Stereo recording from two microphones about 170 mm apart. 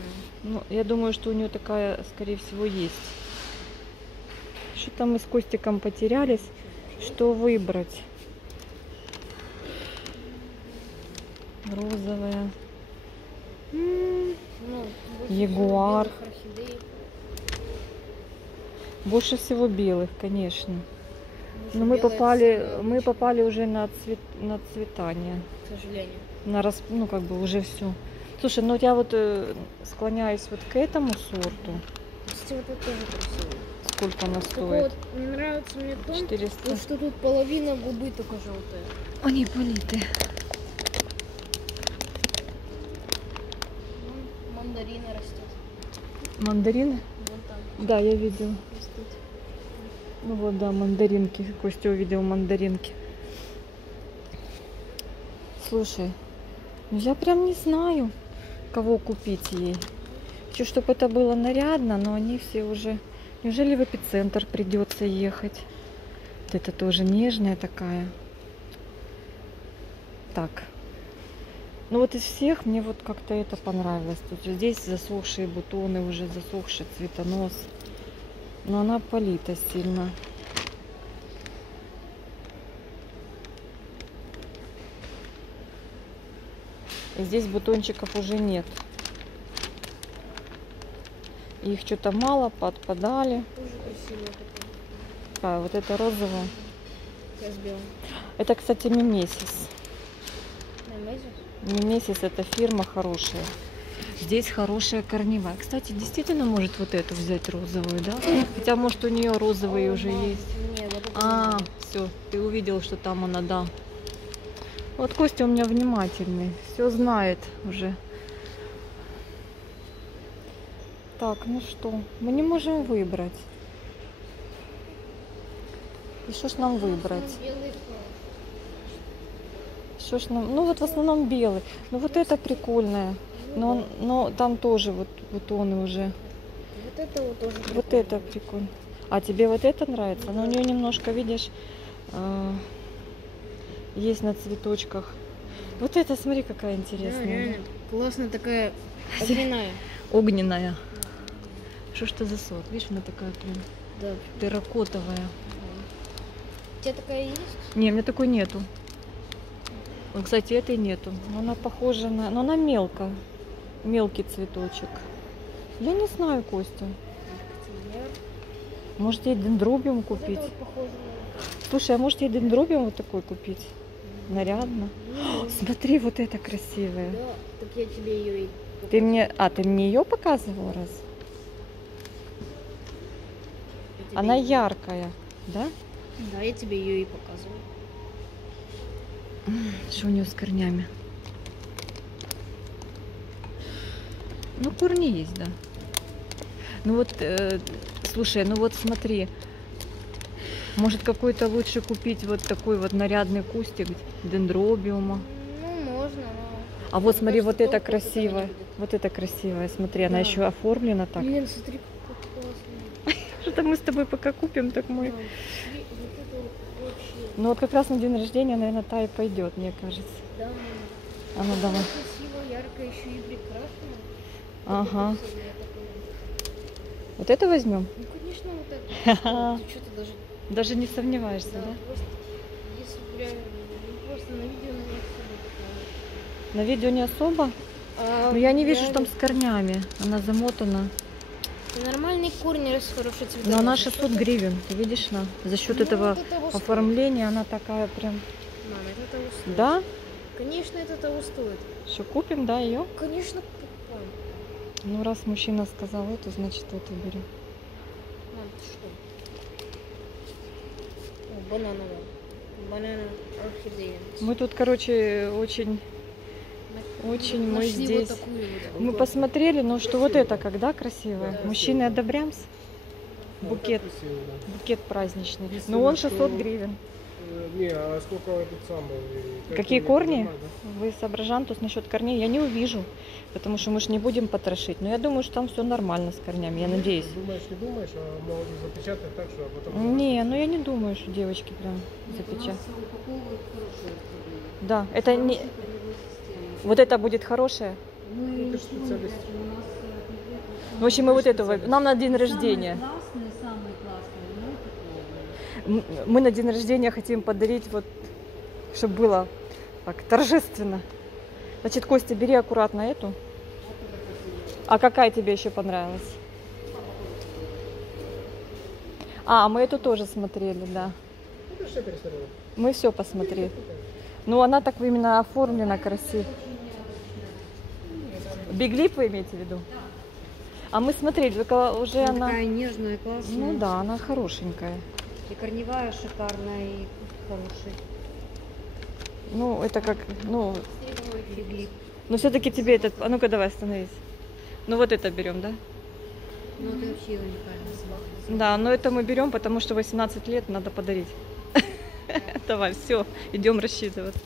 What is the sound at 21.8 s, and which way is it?
Speech, 5° right (ahead or behind).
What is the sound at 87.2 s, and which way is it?
A woman's voice, 5° left (ahead or behind).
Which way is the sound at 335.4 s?
45° right (ahead or behind).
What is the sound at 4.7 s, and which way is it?
Speech, 15° right (ahead or behind).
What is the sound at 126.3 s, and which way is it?
Speech, 25° right (ahead or behind).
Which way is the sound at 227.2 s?
15° right (ahead or behind).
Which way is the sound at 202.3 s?
Centre (ahead or behind).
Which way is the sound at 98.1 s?
5° right (ahead or behind).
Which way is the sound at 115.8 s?
10° right (ahead or behind).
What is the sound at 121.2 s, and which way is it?
Speech, 5° right (ahead or behind).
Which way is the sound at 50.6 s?
25° right (ahead or behind).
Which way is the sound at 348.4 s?
Centre (ahead or behind).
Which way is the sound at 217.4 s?
Centre (ahead or behind).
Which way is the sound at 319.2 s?
10° right (ahead or behind).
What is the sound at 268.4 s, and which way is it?
Speech, 10° right (ahead or behind).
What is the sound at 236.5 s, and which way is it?
Speech, 5° right (ahead or behind).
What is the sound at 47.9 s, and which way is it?
A woman's voice, 35° right (ahead or behind).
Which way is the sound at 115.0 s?
10° left (ahead or behind).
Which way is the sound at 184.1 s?
Centre (ahead or behind).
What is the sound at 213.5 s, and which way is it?
Speech, centre (ahead or behind).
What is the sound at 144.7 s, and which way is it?
A woman's voice, 5° right (ahead or behind).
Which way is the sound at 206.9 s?
10° left (ahead or behind).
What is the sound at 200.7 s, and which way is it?
Speech, centre (ahead or behind).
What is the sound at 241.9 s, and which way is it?
Speech, 40° left (ahead or behind).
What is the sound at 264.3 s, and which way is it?
Speech, 5° right (ahead or behind).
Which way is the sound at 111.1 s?
5° left (ahead or behind).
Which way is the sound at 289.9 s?
Centre (ahead or behind).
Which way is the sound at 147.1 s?
70° right (ahead or behind).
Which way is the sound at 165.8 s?
20° left (ahead or behind).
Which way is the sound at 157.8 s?
10° right (ahead or behind).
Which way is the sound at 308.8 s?
15° right (ahead or behind).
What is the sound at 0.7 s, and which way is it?
Speech, 5° right (ahead or behind).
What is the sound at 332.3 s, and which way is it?
A woman's voice, 60° right (ahead or behind).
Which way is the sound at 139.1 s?
Centre (ahead or behind).